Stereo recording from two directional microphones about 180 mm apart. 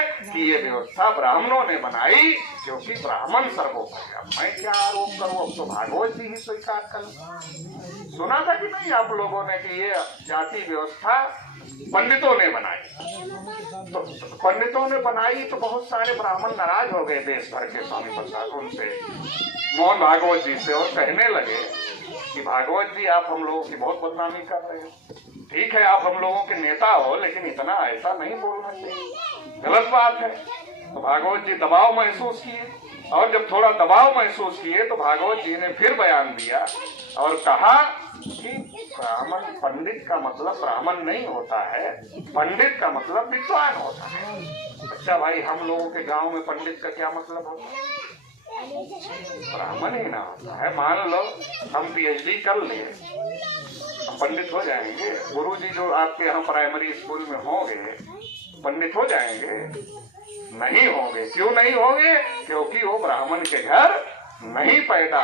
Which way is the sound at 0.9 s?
25° left (ahead or behind).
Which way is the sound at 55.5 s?
25° left (ahead or behind).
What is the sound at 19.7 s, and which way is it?
Speech, 25° left (ahead or behind).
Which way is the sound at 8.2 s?
25° left (ahead or behind).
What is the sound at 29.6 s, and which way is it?
A man's voice, 30° left (ahead or behind).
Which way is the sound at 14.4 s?
25° left (ahead or behind).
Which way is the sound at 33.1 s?
30° left (ahead or behind).